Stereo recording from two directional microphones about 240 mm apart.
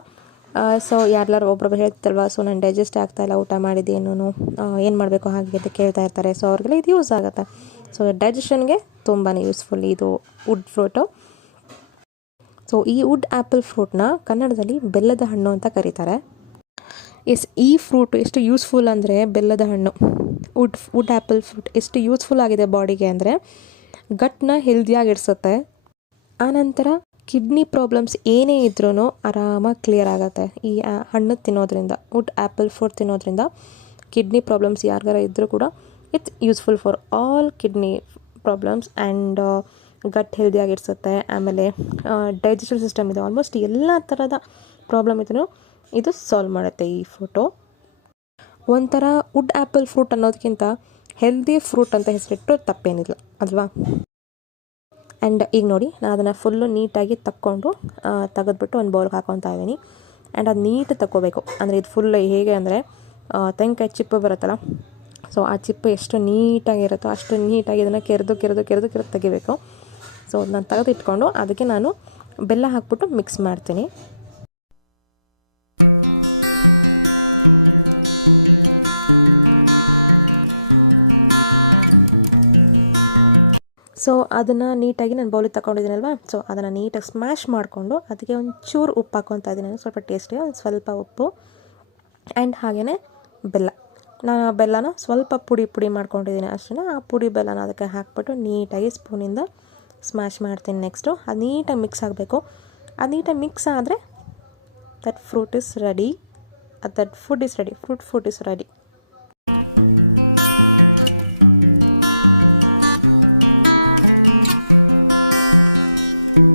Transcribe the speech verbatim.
So ಯಾರೆಲ್ಲರೂ ಒಬ್ಬೊಬ್ರು ಹೇಳ್ತಲ್ವ, so ನಾನು digest ಆಗ್ತಾಯಿಲ್ಲ ಊಟ ಮಾಡಿದ್ದೇನು, ಏನು ಮಾಡಬೇಕು ಹಾಗೆ ಅಂತ ಕೇಳ್ತಾ ಇರ್ತಾರೆ. ಸೊ ಅವ್ರಿಗೆಲ್ಲ ಇದು ಯೂಸ್ ಆಗುತ್ತೆ. ಸೊ ಡೈಜೆಷನ್ಗೆ ತುಂಬಾ ಯೂಸ್ಫುಲ್ ಇದು ವುಡ್ ಫ್ರೂಟು. ಸೊ ಈ ವುಡ್ ಆ್ಯಪಲ್ ಫ್ರೂಟ್ನ ಕನ್ನಡದಲ್ಲಿ ಬೆಲ್ಲದ ಹಣ್ಣು ಅಂತ ಕರೀತಾರೆ. ಎಸ್, ಈ ಫ್ರೂಟ್ ಎಷ್ಟು ಯೂಸ್ಫುಲ್ ಅಂದರೆ, ಬೆಲ್ಲದ ಹಣ್ಣು ವುಡ್ ವುಡ್ ಆ್ಯಪಲ್ ಫ್ರೂಟ್ ಎಷ್ಟು ಯೂಸ್ಫುಲ್ ಆಗಿದೆ ಬಾಡಿಗೆ ಅಂದರೆ, ಗಟ್ನ ಹೆಲ್ದಿಯಾಗಿಡ್ಸುತ್ತೆ. ಆನಂತರ ಕಿಡ್ನಿ ಪ್ರಾಬ್ಲಮ್ಸ್ ಏನೇ ಇದ್ರೂ ಆರಾಮಾಗಿ ಕ್ಲಿಯರ್ ಆಗುತ್ತೆ ಈ ಹಣ್ಣು ತಿನ್ನೋದ್ರಿಂದ. ವುಡ್ ಆ್ಯಪಲ್ ಫ್ರೂಟ್ ತಿನ್ನೋದ್ರಿಂದ ಕಿಡ್ನಿ ಪ್ರಾಬ್ಲಮ್ಸ್ ಯಾರಿಗಾರ ಇದ್ದರೂ ಕೂಡ it's useful for all kidney problems and ಗಟ್ ಹೆಲ್ದಿಯಾಗಿಡ್ಸುತ್ತೆ. ಆಮೇಲೆ ಡೈಜೆಸ್ಟಿವ್ ಸಿಸ್ಟಮ್ ಇದೆ, ಆಲ್ಮೋಸ್ಟ್ ಎಲ್ಲ ಥರದ ಪ್ರಾಬ್ಲಮ್ ಇದ್ರೂ ಇದು ಸಾಲ್ವ್ ಮಾಡುತ್ತೆ ಈ ಫ್ರೂಟು. ಒಂಥರ ವುಡ್ ಆ್ಯಪಲ್ ಫ್ರೂಟ್ ಅನ್ನೋದಕ್ಕಿಂತ ಹೆಲ್ದಿ ಫ್ರೂಟ್ ಅಂತ ಹೆಸರಿಟ್ಟು ತಪ್ಪೇನಿಲ್ಲ ಅಲ್ವಾ. ಆ್ಯಂಡ್ ಈಗ ನೋಡಿ, ನಾನು ಅದನ್ನು ಫುಲ್ಲು ನೀಟಾಗಿ ತಕ್ಕೊಂಡು ತೆಗೆದ್ಬಿಟ್ಟು ಒಂದು ಬೌಲ್ಗೆ ಹಾಕೊತಾ ಇದ್ದೀನಿ. ಆ್ಯಂಡ್ ಅದು ನೀಟಾಗಿ ತಗೋಬೇಕು. ಅಂದರೆ ಇದು ಫುಲ್ ಹೇಗೆ ಅಂದರೆ ತೆಂಗಿನಕಾಯಿ ಚಿಪ್ಪು ಬರುತ್ತಲ್ಲ, ಸೊ ಆ ಚಿಪ್ಪು ಎಷ್ಟು ನೀಟಾಗಿರುತ್ತೋ ಅಷ್ಟು ನೀಟಾಗಿ ಇದನ್ನು ಕೆರೆದು ಕೆರೆದು ಕೆರೆದು ಕೆರೆದು ತೆಗಿಬೇಕು. ಸೊ ನಾನು ತೆಗೆದಿಟ್ಕೊಂಡು ಅದಕ್ಕೆ ನಾನು ಬೆಲ್ಲ ಹಾಕ್ಬಿಟ್ಟು ಮಿಕ್ಸ್ ಮಾಡ್ತೀನಿ. ಸೊ ಅದನ್ನು ನೀಟಾಗಿ ನಾನು ಬೌಲಿಗೆ ತಗೊಂಡಿದ್ದೀನಲ್ವ, ಸೊ ಅದನ್ನು ನೀಟಾಗಿ ಸ್ಮ್ಯಾಶ್ ಮಾಡಿಕೊಂಡು ಅದಕ್ಕೆ ಒಂದು ಚೂರು ಉಪ್ಪು ಹಾಕ್ಕೊತಾ ಇದ್ದೀನಿ. ಸ್ವಲ್ಪ ಟೇಸ್ಟಿಗೆ ಒಂದು ಸ್ವಲ್ಪ ಉಪ್ಪು ಆ್ಯಂಡ್ ಹಾಗೆಯೇ ಬೆಲ್ಲ. ನಾನು ಆ ಬೆಲ್ಲನ ಸ್ವಲ್ಪ ಪುಡಿ ಪುಡಿ ಮಾಡ್ಕೊಂಡಿದ್ದೀನಿ ಅಷ್ಟೇ. ಆ ಪುಡಿ ಬೆಲ್ಲನ ಅದಕ್ಕೆ ಹಾಕ್ಬಿಟ್ಟು ನೀಟಾಗಿ ಸ್ಪೂನಿಂದ ಸ್ಮ್ಯಾಶ್ ಮಾಡ್ತೀನಿ. ನೆಕ್ಸ್ಟು ಅದು ನೀಟಾಗಿ ಮಿಕ್ಸ್ ಆಗಬೇಕು. ಅದು ನೀಟಾಗಿ ಮಿಕ್ಸ್ ಆದರೆ that fruit is ready, that food is ready, fruit food is ready.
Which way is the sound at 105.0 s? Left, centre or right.
Left.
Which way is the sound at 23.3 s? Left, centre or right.
Left.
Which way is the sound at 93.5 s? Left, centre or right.
Left.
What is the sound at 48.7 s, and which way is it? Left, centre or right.
A woman's voice, left.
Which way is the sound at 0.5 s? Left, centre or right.
Left.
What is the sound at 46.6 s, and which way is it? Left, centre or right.
Speech, left.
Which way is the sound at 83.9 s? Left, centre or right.
Left.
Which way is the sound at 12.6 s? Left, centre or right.
Left.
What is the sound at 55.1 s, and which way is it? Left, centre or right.
A woman's voice, left.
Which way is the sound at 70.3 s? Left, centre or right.
Left.